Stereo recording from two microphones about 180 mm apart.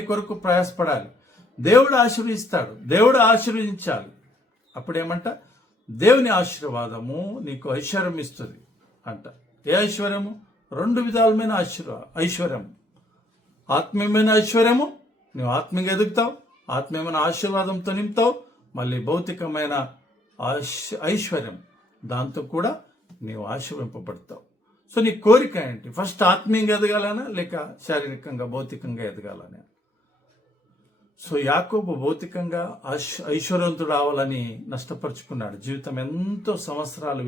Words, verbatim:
కొరకు ప్రయాసపడాలి. దేవుడు ఆశీర్వదిస్తాడు, దేవుడు ఆశీర్వదించాలి. అప్పుడేమంట, దేవుని ఆశీర్వాదము నీకు ఐశ్వర్యం ఇస్తుంది అంట. ఏ ఐశ్వర్యము? రెండు విధాలమైన ఆశీర్వా ఐశ్వర్యము ఆత్మీయమైన ఐశ్వర్యము, నువ్వు ఆత్మీయంగా ఎదుగుతావు, ఆత్మీయమైన ఆశీర్వాదంతో నింపుతావు. మళ్ళీ భౌతికమైన ఐశ్వర్యం, దాంతో కూడా నీవు ఆశీర్వింపబడతావు. సో నీ కోరిక ఏంటి? ఫస్ట్ ఆత్మీయంగా ఎదగాలనా లేక శారీరకంగా భౌతికంగా ఎదగాలనా? సో యాకోబు భౌతికంగా ఐశ్వర్యవంతుడు అవ్వాలని నష్టపరుచుకున్నాడు. జీవితం ఎంతో సంవత్సరాలు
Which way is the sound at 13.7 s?
15° left (ahead or behind).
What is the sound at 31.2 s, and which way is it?
Speech, 15° left (ahead or behind).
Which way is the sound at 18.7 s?
15° left (ahead or behind).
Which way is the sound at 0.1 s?
15° left (ahead or behind).